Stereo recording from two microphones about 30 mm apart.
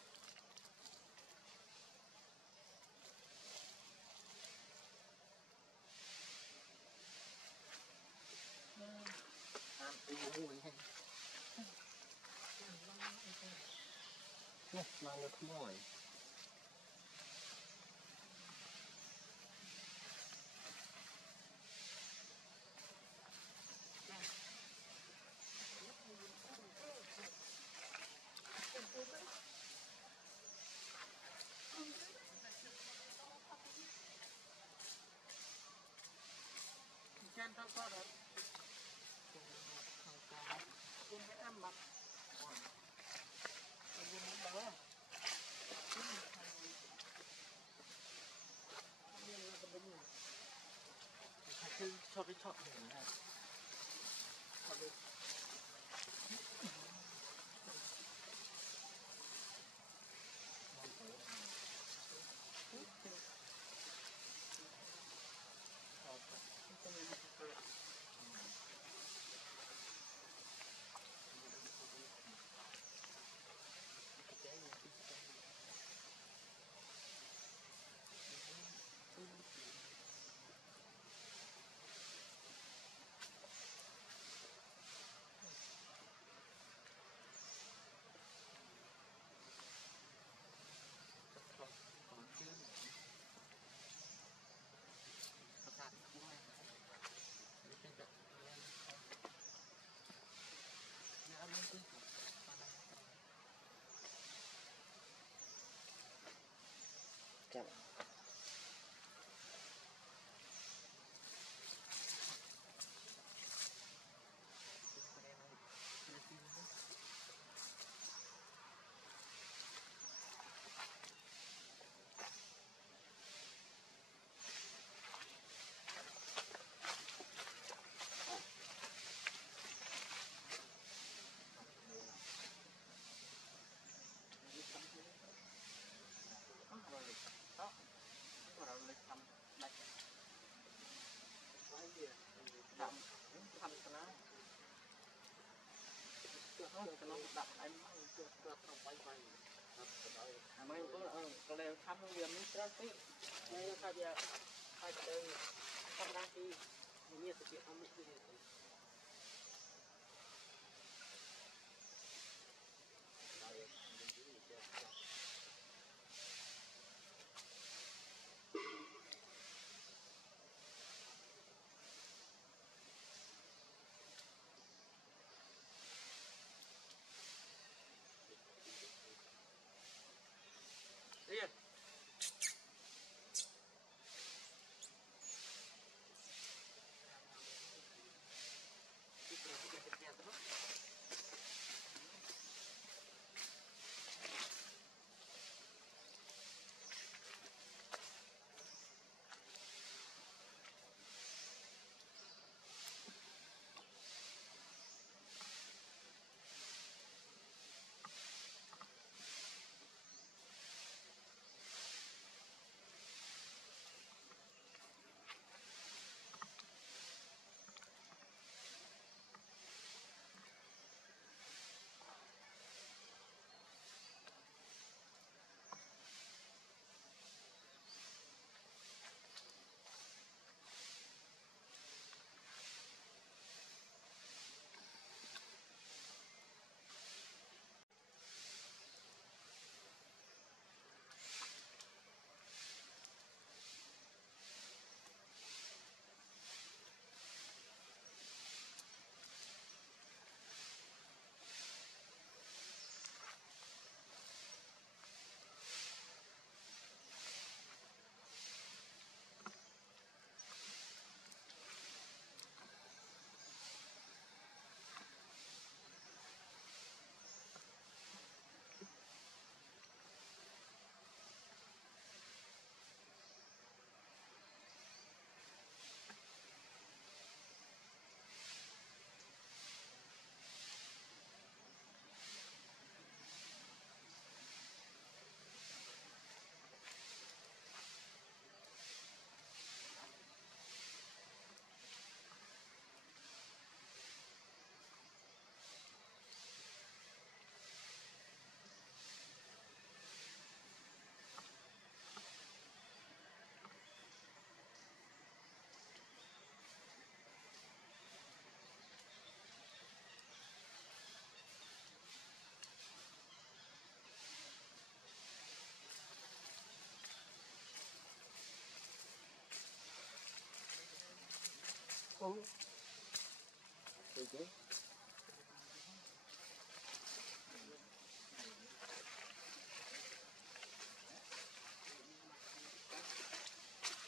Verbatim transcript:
Nè, mà nó không mỏi. Chân tao có đấy. Chân cái âm mặt. Chân cái đó. Cái cho cái chọn này. Cho cái chậm mấy có có đều thăm việc mình rất thích nên là giờ phải từ tham gia khi nhiều sự kiện không biết gì Iya. Oh, okay.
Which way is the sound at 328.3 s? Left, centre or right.
Centre.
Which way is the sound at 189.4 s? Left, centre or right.
Centre.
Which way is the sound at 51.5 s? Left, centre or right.
Centre.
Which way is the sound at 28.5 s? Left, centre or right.
Centre.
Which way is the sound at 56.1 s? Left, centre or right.
Left.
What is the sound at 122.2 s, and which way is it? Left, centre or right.
Whip, left.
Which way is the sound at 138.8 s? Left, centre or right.
Centre.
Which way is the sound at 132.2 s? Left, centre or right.
Centre.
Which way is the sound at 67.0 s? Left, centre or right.
Centre.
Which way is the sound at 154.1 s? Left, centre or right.
Centre.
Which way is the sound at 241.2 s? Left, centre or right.
Centre.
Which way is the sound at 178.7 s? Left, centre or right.
Centre.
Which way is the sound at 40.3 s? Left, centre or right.
Centre.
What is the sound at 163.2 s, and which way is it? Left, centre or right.
Snake, centre.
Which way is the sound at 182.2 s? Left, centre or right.
Centre.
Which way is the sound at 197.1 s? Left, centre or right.
Centre.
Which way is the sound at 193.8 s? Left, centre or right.
Centre.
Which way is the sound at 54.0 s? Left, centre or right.
Left.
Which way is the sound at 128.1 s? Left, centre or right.
Centre.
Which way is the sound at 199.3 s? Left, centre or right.
Centre.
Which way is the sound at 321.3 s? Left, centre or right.
Left.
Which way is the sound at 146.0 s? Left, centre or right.
Centre.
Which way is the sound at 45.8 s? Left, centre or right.
Centre.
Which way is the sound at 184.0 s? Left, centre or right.
Centre.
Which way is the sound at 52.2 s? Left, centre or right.
Centre.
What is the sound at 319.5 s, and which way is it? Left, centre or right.
Whip, left.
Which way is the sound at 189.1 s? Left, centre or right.
Centre.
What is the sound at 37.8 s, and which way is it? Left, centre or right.
Speech, centre.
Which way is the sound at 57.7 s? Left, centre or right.
Left.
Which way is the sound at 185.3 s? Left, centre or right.
Centre.